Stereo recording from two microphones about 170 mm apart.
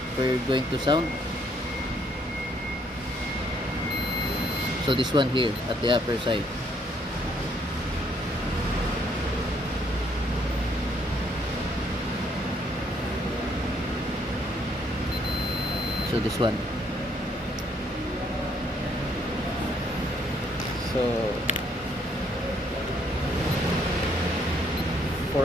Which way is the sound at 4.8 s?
30° right (ahead or behind).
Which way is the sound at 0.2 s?
25° right (ahead or behind).